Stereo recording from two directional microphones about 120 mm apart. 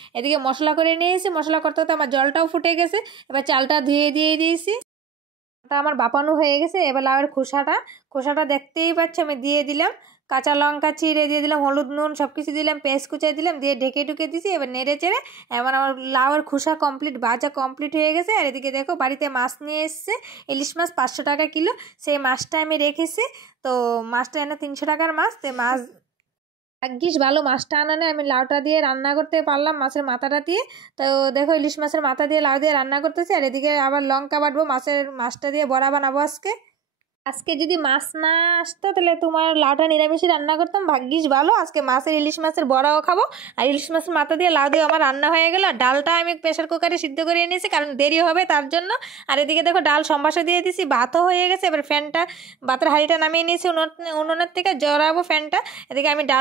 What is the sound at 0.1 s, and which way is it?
A woman's voice, 45° right (ahead or behind).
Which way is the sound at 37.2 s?
50° right (ahead or behind).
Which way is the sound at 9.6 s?
25° right (ahead or behind).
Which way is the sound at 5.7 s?
30° right (ahead or behind).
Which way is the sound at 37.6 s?
40° right (ahead or behind).